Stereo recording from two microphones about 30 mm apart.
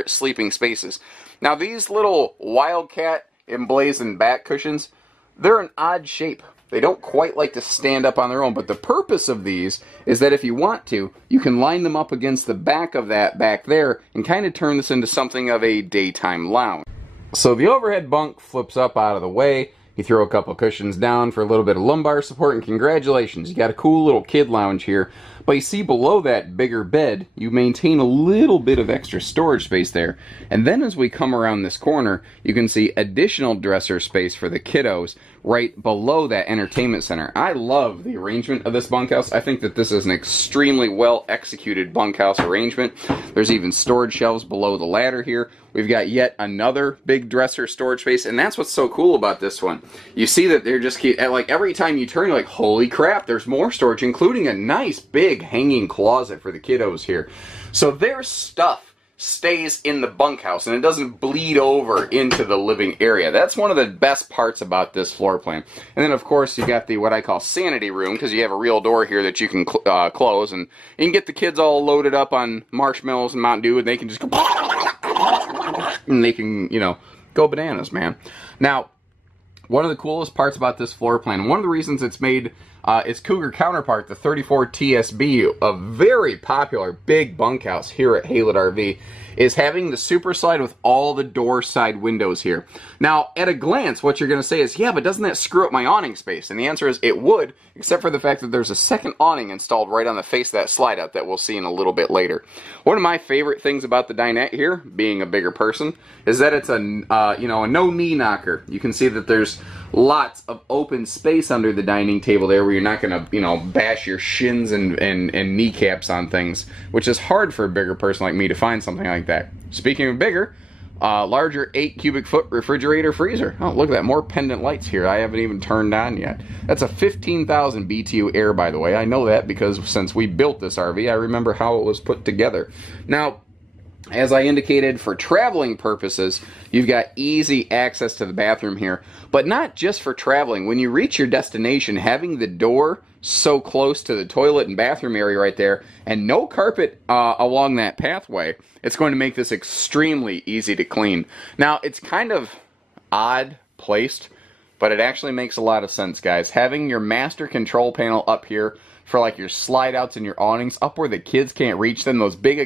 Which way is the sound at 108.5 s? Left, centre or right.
Right.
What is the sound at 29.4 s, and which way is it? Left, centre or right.
Speech, right.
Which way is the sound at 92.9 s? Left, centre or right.
Right.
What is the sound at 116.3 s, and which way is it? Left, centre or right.
Speech, right.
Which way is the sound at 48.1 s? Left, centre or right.
Centre.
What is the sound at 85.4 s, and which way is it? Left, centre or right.
Speech, centre.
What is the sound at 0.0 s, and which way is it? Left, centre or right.
Speech, right.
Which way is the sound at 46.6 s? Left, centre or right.
Right.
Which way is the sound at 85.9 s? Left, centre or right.
Right.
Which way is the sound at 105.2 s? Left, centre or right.
Right.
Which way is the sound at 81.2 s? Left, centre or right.
Right.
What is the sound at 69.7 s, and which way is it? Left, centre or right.
Speech, right.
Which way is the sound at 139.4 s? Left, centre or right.
Right.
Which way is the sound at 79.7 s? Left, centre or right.
Right.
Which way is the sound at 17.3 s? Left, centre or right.
Centre.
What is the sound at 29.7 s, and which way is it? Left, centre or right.
Speech, right.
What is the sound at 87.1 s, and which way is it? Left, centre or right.
Speech, right.